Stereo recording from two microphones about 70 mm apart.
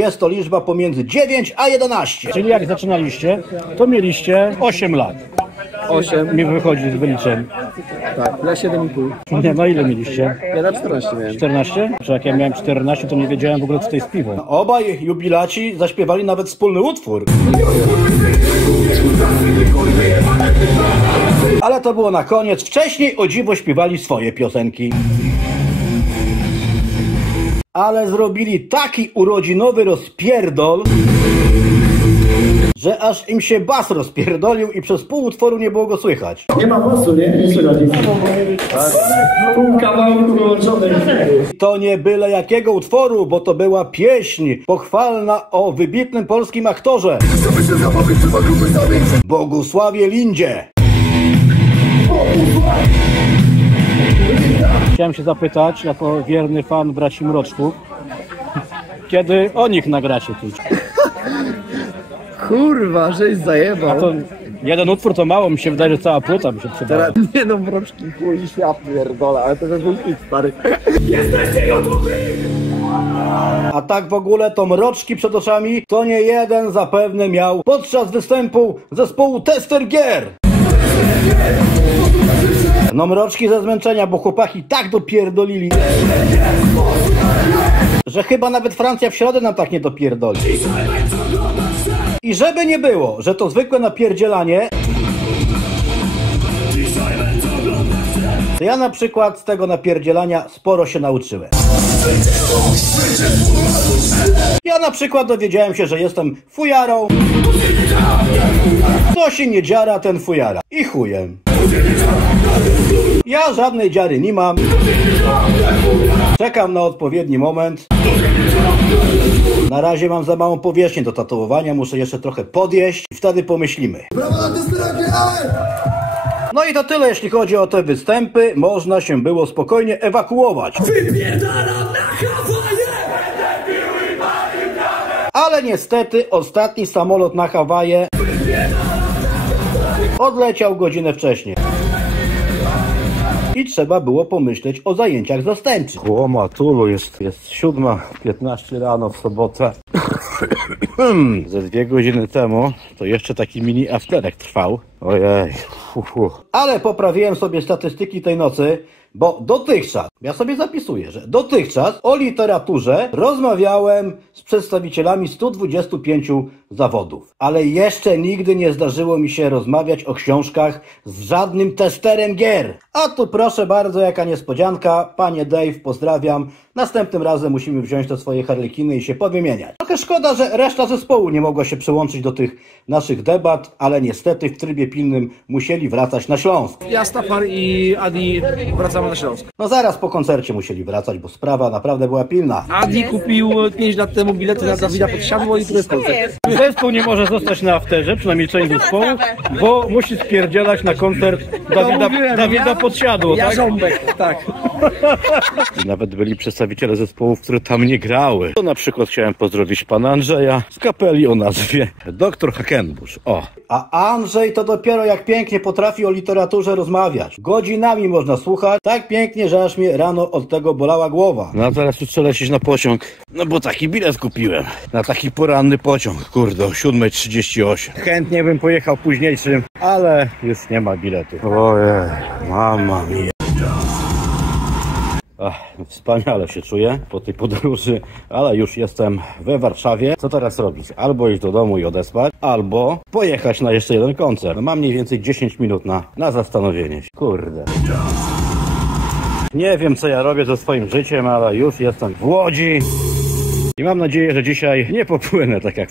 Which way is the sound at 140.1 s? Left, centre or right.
Right.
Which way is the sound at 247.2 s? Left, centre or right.
Right.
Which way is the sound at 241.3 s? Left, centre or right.
Right.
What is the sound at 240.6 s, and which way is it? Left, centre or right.
Speech, right.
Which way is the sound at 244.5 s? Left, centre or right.
Right.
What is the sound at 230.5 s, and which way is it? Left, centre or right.
Speech, right.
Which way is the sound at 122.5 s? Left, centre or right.
Centre.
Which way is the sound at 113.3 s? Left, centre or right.
Centre.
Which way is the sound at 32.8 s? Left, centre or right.
Centre.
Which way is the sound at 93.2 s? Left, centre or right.
Centre.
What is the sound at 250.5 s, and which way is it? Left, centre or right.
Speech, right.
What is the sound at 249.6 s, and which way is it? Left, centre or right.
Speech, right.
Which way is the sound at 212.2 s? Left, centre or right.
Centre.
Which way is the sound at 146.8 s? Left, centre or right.
Right.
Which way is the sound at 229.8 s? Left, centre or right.
Right.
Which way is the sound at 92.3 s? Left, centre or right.
Centre.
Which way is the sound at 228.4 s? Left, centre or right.
Right.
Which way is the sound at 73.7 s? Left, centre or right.
Right.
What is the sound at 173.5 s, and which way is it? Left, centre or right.
Speech, centre.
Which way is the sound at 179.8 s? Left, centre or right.
Centre.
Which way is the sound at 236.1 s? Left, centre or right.
Right.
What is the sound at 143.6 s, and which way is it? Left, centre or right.
Speech, centre.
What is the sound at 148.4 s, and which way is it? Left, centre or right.
Speech, right.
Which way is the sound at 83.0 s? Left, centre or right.
Right.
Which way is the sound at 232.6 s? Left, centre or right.
Left.